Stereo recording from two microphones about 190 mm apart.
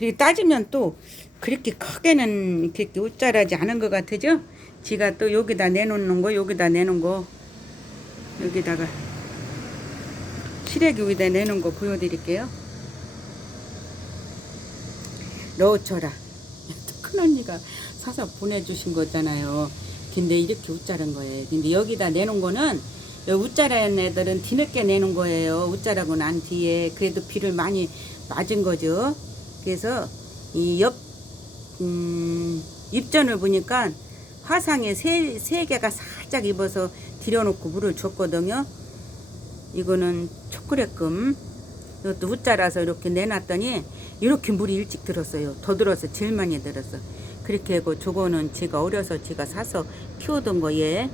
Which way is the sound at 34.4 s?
10° right (ahead or behind).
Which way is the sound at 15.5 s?
15° right (ahead or behind).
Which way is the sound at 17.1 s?
20° right (ahead or behind).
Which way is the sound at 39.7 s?
10° right (ahead or behind).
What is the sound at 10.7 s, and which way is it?
A woman's voice, centre (ahead or behind).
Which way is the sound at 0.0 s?
Centre (ahead or behind).